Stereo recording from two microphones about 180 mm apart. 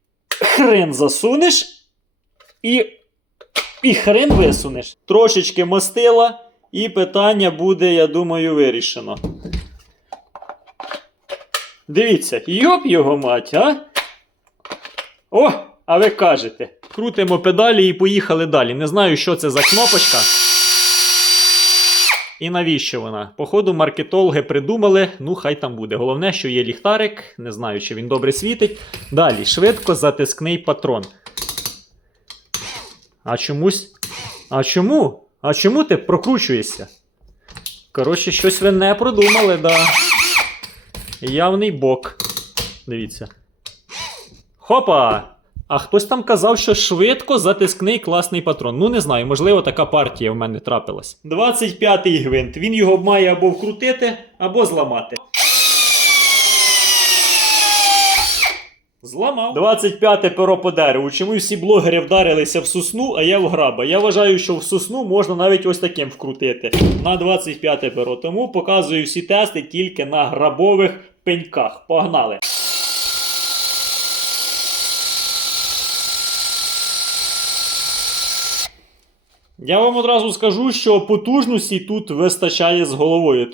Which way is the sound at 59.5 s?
15° right (ahead or behind).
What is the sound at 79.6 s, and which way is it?
A man's voice, 40° right (ahead or behind).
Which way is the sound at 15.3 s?
10° right (ahead or behind).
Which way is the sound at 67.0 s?
45° right (ahead or behind).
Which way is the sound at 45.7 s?
20° right (ahead or behind).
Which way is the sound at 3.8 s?
25° right (ahead or behind).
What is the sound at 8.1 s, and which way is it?
Speech, 15° right (ahead or behind).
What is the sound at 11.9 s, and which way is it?
Speech, 25° right (ahead or behind).